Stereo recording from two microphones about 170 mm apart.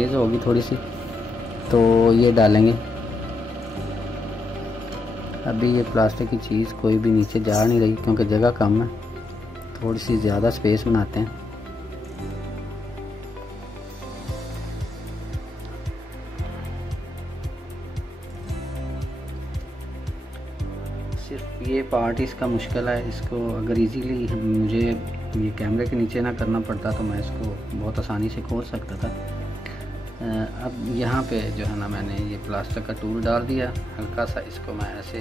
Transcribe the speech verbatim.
तेज़ होगी थोड़ी सी तो ये डालेंगे। अभी ये प्लास्टिक की चीज़ कोई भी नीचे जा नहीं रही क्योंकि जगह कम है, थोड़ी सी ज़्यादा स्पेस बनाते हैं। सिर्फ ये पार्ट इसका मुश्किल है, इसको अगर इजीली मुझे ये कैमरे के नीचे ना करना पड़ता तो मैं इसको बहुत आसानी से खोल सकता था। अब यहाँ पे जो है ना मैंने ये प्लास्टिक का टूल डाल दिया, हल्का सा इसको मैं ऐसे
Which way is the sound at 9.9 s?
20° left (ahead or behind).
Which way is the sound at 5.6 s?
20° left (ahead or behind).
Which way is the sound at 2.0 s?
25° left (ahead or behind).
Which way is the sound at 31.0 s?
Centre (ahead or behind).